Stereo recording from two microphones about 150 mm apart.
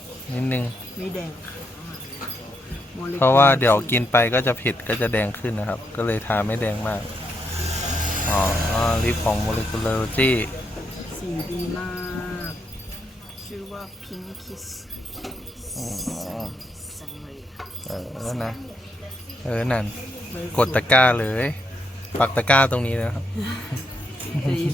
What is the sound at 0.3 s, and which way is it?
Speech, 10° left (ahead or behind).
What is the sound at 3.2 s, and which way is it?
Speech, 15° left (ahead or behind).